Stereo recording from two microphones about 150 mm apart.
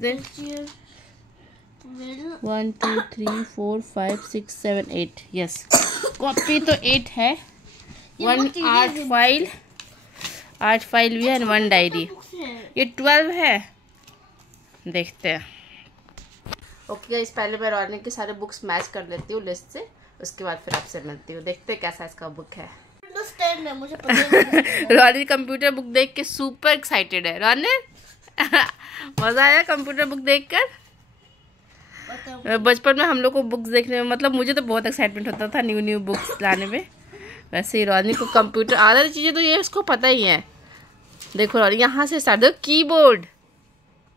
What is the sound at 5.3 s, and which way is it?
Speech, 5° left (ahead or behind).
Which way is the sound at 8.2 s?
25° left (ahead or behind).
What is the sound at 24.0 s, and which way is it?
A woman's voice, 20° right (ahead or behind).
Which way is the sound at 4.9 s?
15° right (ahead or behind).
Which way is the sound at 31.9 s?
20° right (ahead or behind).